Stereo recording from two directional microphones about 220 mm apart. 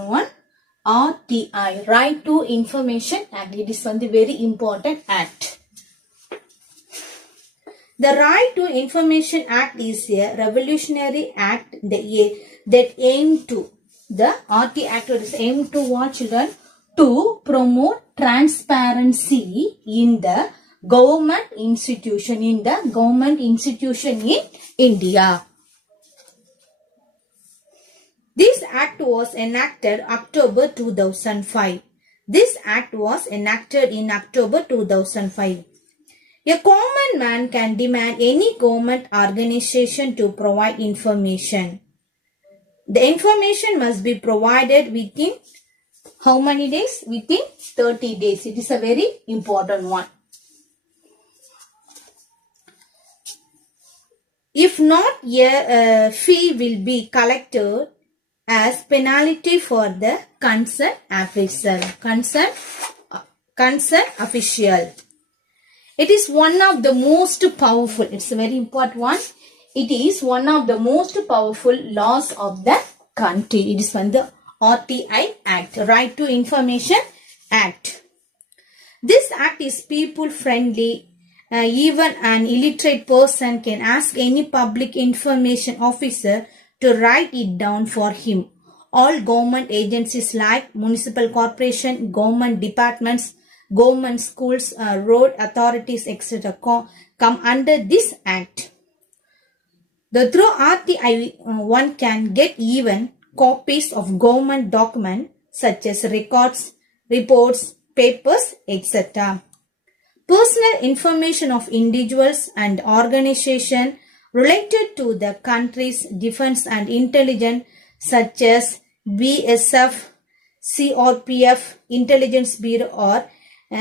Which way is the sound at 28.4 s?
45° left (ahead or behind).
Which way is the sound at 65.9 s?
45° left (ahead or behind).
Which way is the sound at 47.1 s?
25° left (ahead or behind).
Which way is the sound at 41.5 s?
50° left (ahead or behind).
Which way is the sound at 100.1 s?
45° left (ahead or behind).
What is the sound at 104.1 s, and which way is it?
A woman's voice, 40° left (ahead or behind).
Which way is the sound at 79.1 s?
35° left (ahead or behind).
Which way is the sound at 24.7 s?
45° left (ahead or behind).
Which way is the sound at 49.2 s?
5° left (ahead or behind).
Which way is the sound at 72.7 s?
15° left (ahead or behind).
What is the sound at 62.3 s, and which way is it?
Speech, 45° left (ahead or behind).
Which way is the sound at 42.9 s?
45° left (ahead or behind).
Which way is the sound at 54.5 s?
50° left (ahead or behind).